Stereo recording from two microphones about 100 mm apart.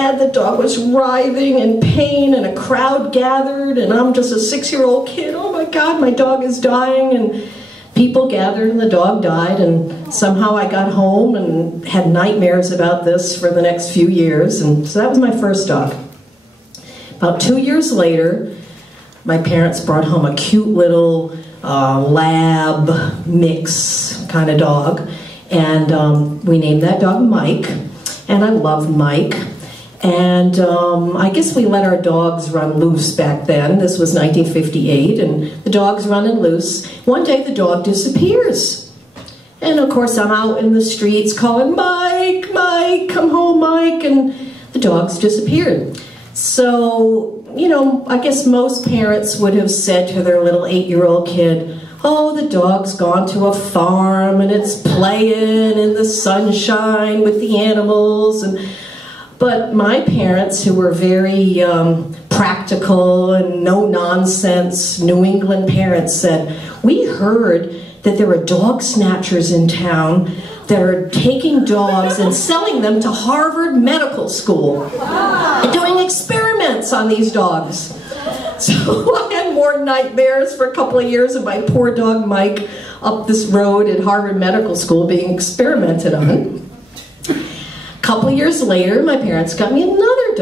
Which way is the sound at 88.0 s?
5° left (ahead or behind).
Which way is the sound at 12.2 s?
10° left (ahead or behind).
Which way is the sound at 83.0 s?
5° left (ahead or behind).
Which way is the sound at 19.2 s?
10° left (ahead or behind).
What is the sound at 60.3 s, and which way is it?
Speech, 15° left (ahead or behind).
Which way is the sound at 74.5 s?
15° left (ahead or behind).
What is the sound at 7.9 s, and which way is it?
Speech, 10° left (ahead or behind).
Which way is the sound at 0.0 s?
5° left (ahead or behind).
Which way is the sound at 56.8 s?
10° left (ahead or behind).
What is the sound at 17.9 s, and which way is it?
Speech, 20° left (ahead or behind).